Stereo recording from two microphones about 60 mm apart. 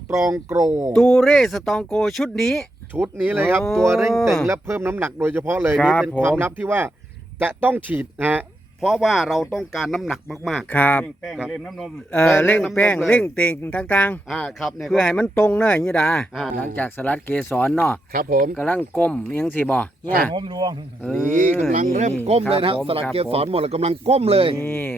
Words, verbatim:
ตรองโกตูเร่สตรองโกชุดนี้ชุดนี้เลยครับตัวเร่งเต่งและเพิ่มน้ำหนักโดยเฉพาะเลยนี่เป็นความลับที่ว่าจะต้องฉีดนะฮะเพราะว่าเราต้องการน้ำหนักมากๆครับเร่งแป้งเร่งน้ำนมเออเร่งแป้งเร่งเต่งต่างๆอ่าครับเพื่อให้มันตรงเนอะอย่างนี้ดาหลังจากสลัดเกสรเนาะครับผมกำลังก้มยังสิบ่เนี่ยก้มรวงนี่กำลังเริ่มก้มเลยนะครับสลัดเกสรหมดแล้วกำลังก้มเลย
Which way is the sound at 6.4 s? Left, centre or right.
Right.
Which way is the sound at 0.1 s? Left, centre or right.
Right.